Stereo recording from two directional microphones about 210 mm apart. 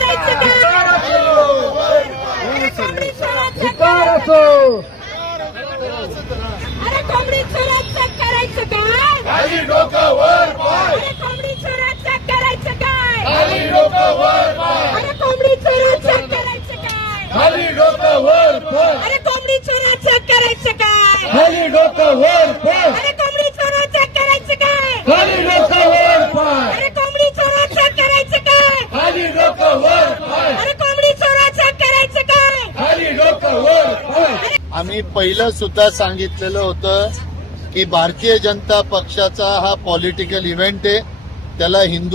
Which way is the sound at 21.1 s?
35° left (ahead or behind).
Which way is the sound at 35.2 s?
15° left (ahead or behind).